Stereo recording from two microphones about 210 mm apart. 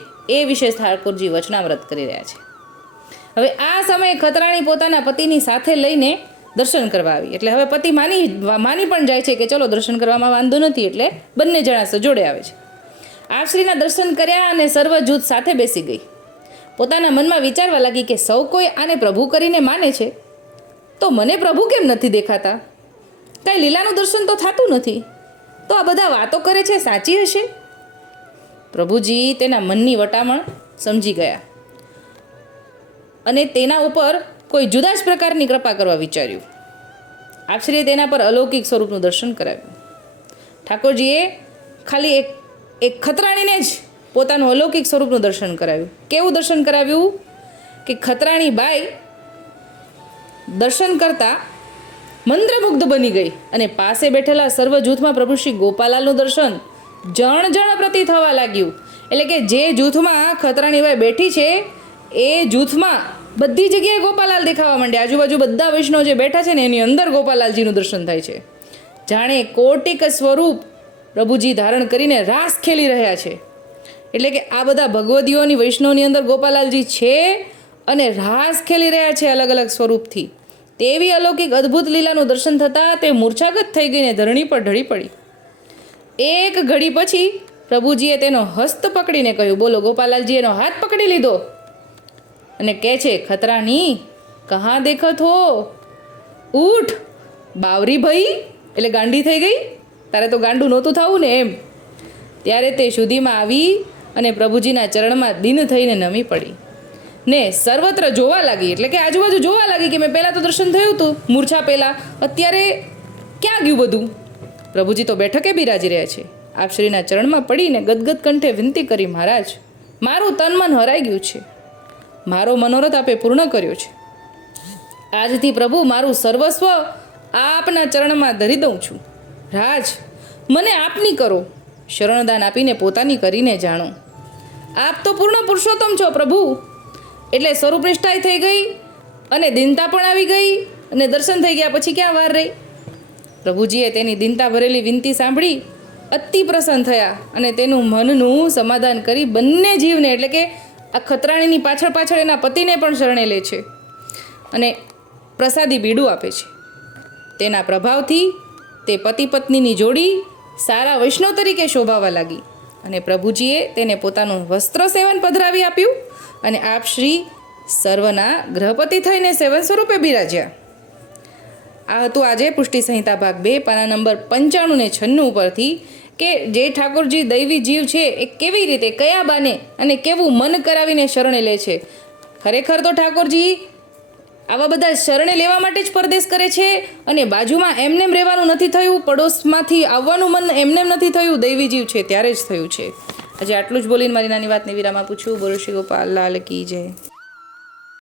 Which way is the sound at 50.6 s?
30° left (ahead or behind).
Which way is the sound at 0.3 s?
35° left (ahead or behind).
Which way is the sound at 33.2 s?
30° left (ahead or behind).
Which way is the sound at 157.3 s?
35° left (ahead or behind).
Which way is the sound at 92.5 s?
30° left (ahead or behind).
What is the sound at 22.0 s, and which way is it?
A woman's voice, 30° left (ahead or behind).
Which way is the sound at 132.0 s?
30° left (ahead or behind).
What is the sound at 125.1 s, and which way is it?
A woman's voice, 30° left (ahead or behind).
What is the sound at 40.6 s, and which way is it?
A woman's voice, 30° left (ahead or behind).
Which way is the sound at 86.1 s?
30° left (ahead or behind).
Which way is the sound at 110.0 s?
35° left (ahead or behind).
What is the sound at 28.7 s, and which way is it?
A woman's voice, 35° left (ahead or behind).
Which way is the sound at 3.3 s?
35° left (ahead or behind).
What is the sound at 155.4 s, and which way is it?
A woman's voice, 30° left (ahead or behind).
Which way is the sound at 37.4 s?
30° left (ahead or behind).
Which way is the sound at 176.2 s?
35° left (ahead or behind).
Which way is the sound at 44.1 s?
35° left (ahead or behind).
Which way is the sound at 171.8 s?
35° left (ahead or behind).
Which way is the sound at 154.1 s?
35° left (ahead or behind).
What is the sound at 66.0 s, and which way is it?
Speech, 30° left (ahead or behind).